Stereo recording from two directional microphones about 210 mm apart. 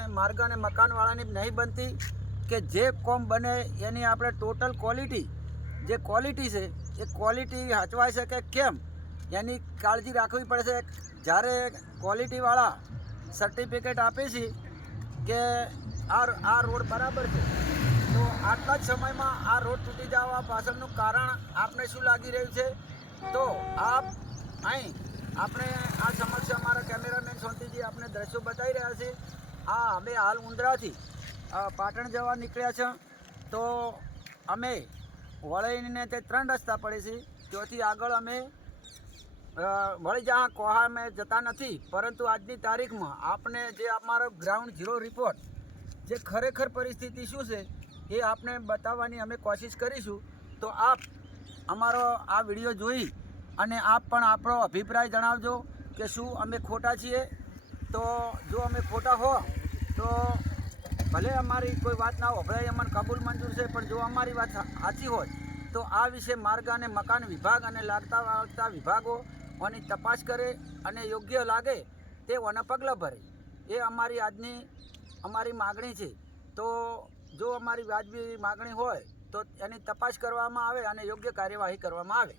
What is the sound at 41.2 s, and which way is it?
Speech, 10° right (ahead or behind).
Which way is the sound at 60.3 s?
25° left (ahead or behind).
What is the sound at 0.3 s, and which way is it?
Speech, 15° right (ahead or behind).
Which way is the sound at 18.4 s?
5° right (ahead or behind).